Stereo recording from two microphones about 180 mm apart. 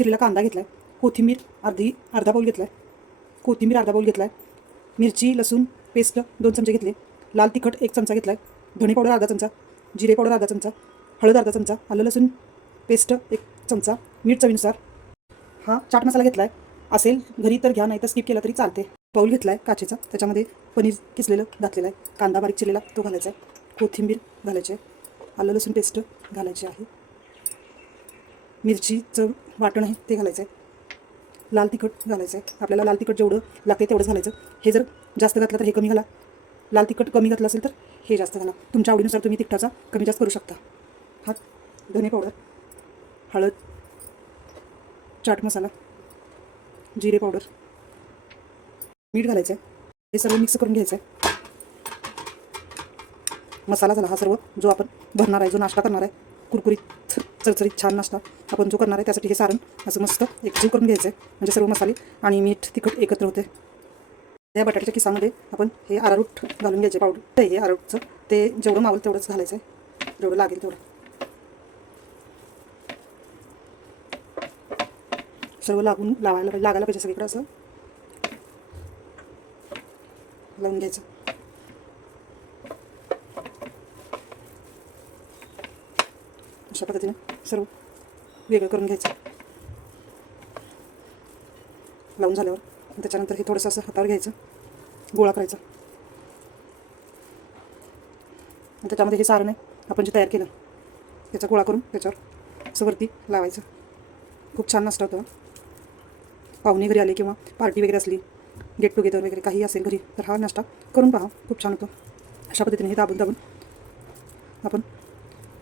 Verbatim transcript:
चिरलेला कांदा घेतला आहे, कोथिंबीर अर्धी अर्धा पाऊल घेतला आहे, कोथिंबीर अर्धा पाऊल घेतला आहे, मिरची लसूण पेस्ट दोन चमचे घेतले, लाल तिखट एक चमचा घेतला आहे, धणे पावडर अर्धा चमचा, जिरे पावडर अर्धा चमचा, हळद अर्धा चमचा, आलं लसूण पेस्ट एक चमचा, मीठ चवीनुसार. हा चाट मसाला घेतला आहे, असेल घरी तर घ्या, नाही तर स्किप केला तरी चालते. पाऊल घेतला आहे काचेचा, त्याच्यामध्ये पनीर किसलेलं घातलेलं आहे, कांदा बारीक चिरलेला तो घालायचा आहे, कोथिंबीर घालायची आहे, आलं लसूण पेस्ट घालायची आहे, मिरचीचं वाटण आहे ते घालायचं आहे, लाल तिखट घालायचं आहे. आपल्याला लाल तिखट जेवढं लागते तेवढंच घालायचं. हे जर जास्त घातलं तर हे कमी घाला, लाल तिखट कमी घातलं असेल तर हे जास्त घाला. तुमच्या आवडीनुसार तुम्ही तिखटाचा कमी जास्त करू शकता. हा धने पावडर, हळद, चाट मसाला, जिरे पावडर, मीठ घालायचं आहे. हे सर्व मिक्स करून घ्यायचं आहे. मसाला झाला हा सर्व जो आपण भरणार आहे, जो नाश्ता करणार आहे, कुरकुरीत चरचरीत छान नाश्ता आपण जो करणार आहे त्यासाठी हे सारण असं मस्त एकजीव करून घ्यायचं आहे, म्हणजे सर्व मसाले आणि मीठ तिखट एकत्र होते. या बटाट्याच्या किसामध्ये आपण हे अरारूट घालून घ्यायचे पावडर. हे अरारूटचं ते जेवढं मावलं तेवढंच घालायचं आहे, जेवढं लागेल तेवढं. सर्व लागून लावायला लागायला पाहिजे सगळीकडे असं लावून घ्यायचं. अशा पद्धतीने सर्व वेगळं करून घ्यायचं. लावून झाल्यावर त्याच्यानंतर हे थोडंसं असं हातावर घ्यायचं, गोळा करायचा. त्याच्यामध्ये हे सारण आहे आपण जे तयार केलं त्याचा गोळा करून त्याच्यावर असं वरती लावायचं. खूप छान नाश्ता होतो. पाहुणे घरी आले किंवा पार्टी वगैरे असली, गेट टुगेदर वगैरे काही असेल घरी, तर हा नाश्ता करून पहा, खूप छान होतो. अशा पद्धतीने हे दाबून दाबून आपण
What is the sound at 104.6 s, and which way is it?
Speech, 55° right (ahead or behind).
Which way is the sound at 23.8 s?
50° right (ahead or behind).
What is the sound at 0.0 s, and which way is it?
A woman's voice, 45° right (ahead or behind).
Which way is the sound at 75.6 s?
45° right (ahead or behind).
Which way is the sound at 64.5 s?
45° right (ahead or behind).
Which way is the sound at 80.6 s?
60° right (ahead or behind).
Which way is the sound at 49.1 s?
45° right (ahead or behind).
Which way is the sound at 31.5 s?
45° right (ahead or behind).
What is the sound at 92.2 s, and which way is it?
Speech, 60° right (ahead or behind).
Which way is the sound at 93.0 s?
55° right (ahead or behind).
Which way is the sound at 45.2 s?
50° right (ahead or behind).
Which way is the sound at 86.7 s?
55° right (ahead or behind).